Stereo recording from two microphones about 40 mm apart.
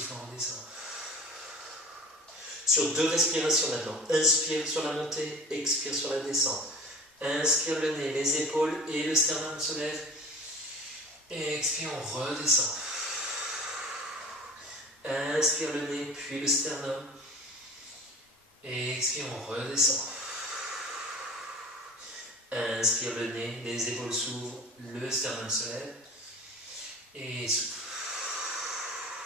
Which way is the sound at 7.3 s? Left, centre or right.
Centre.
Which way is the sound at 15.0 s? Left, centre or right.
Centre.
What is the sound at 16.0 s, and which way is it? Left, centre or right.
A man's voice, centre.